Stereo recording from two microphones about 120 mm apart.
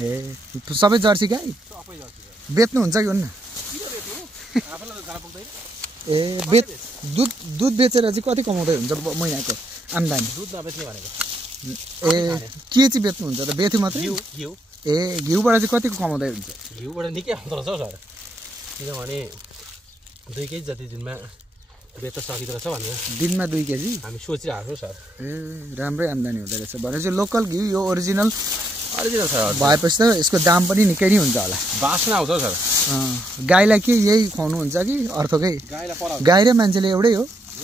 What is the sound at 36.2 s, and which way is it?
Speech, 35° right (ahead or behind).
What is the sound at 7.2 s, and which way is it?
Speech, 60° right (ahead or behind).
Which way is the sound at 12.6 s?
35° right (ahead or behind).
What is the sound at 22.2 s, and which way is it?
Speech, centre (ahead or behind).